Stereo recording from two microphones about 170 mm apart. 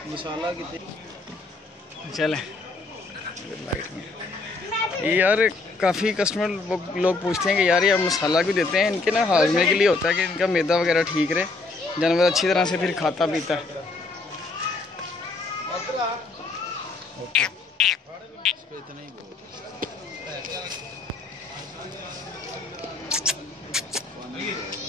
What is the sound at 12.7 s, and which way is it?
Speech, 5° left (ahead or behind).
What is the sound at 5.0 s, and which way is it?
Speech, 10° right (ahead or behind).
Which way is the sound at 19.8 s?
55° right (ahead or behind).